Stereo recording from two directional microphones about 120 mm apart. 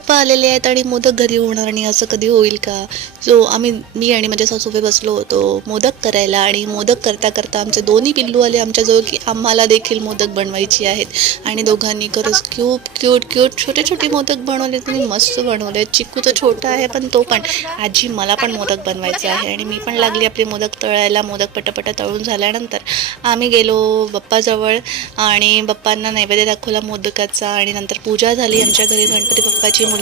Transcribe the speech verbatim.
पप्पा आलेले आहेत आणि मोदक घरी होणार नाही असं कधी होईल का. सो आम्ही मी आणि माझ्या सासूबाई बसलो होतो मोदक करायला आणि मोदक करता करता आमचे दोन्ही पिल्लू आले आमच्याजवळ की आम्हाला देखील मोदक बनवायची आहेत आणि दोघांनी खरंच क्यूट क्यूट क्यूट छोटे छोटे मोदक बनवले. तुम्ही मस्त बनवले. चिक्कू तर छोटा आहे पण तो पण आजी मला पण मोदक बनवायचे आहे आणि मी पण लागली आपले मोदक तळायला. मोदक पटापटा तळून झाल्यानंतर आम्ही गेलो बाप्पाजवळ आणि बाप्पांना नैवेद्य दाखवला मोदकाचा आणि नंतर पूजा झाली आमच्या घरी. गणपती बाप्पाची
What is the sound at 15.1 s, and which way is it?
Speech, 60° right (ahead or behind).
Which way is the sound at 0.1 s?
85° right.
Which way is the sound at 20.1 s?
40° right (ahead or behind).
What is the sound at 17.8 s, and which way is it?
Speech, 40° right (ahead or behind).